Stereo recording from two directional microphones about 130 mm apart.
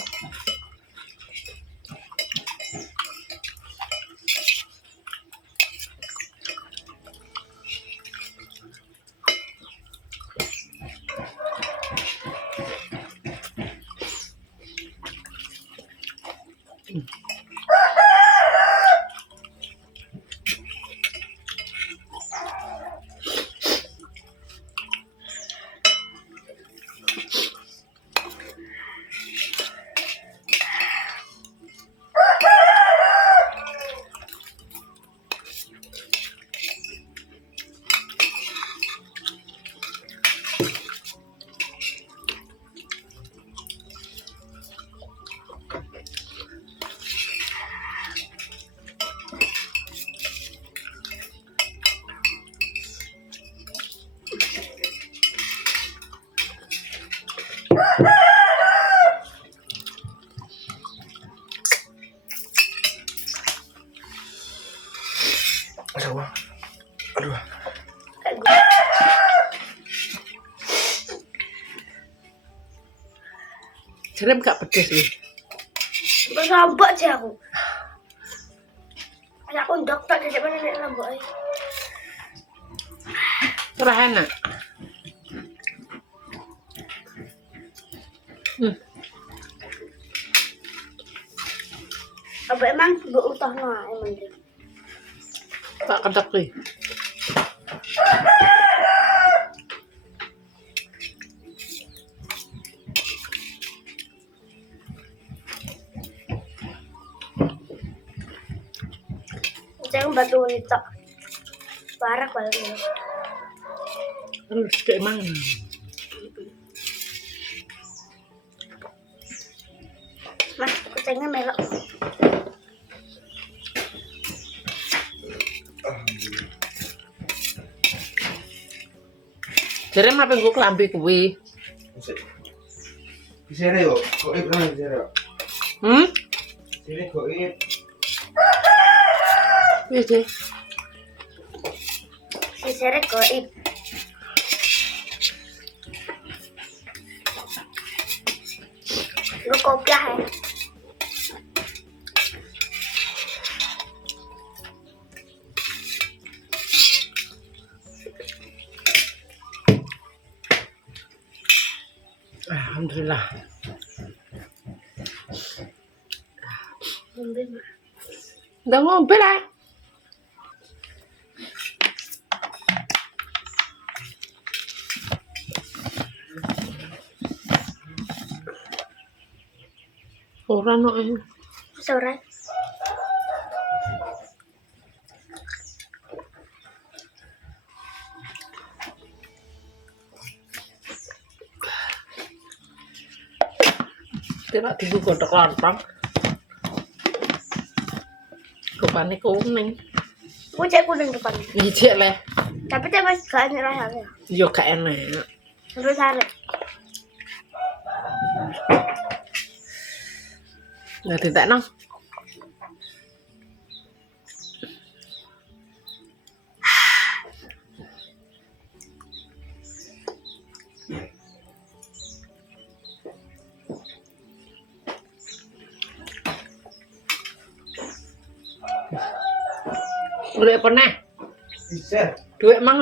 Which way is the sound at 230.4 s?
45° right (ahead or behind).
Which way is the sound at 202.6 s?
5° right (ahead or behind).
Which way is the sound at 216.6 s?
Centre (ahead or behind).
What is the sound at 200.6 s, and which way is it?
A woman's voice, centre (ahead or behind).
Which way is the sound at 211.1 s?
25° right (ahead or behind).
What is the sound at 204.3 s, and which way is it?
Speech, 35° right (ahead or behind).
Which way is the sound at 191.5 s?
35° right (ahead or behind).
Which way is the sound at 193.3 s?
50° right (ahead or behind).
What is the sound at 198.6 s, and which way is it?
Speech, 35° right (ahead or behind).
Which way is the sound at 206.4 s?
30° right (ahead or behind).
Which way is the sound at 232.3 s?
25° right (ahead or behind).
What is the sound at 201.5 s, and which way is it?
Speech, 40° right (ahead or behind).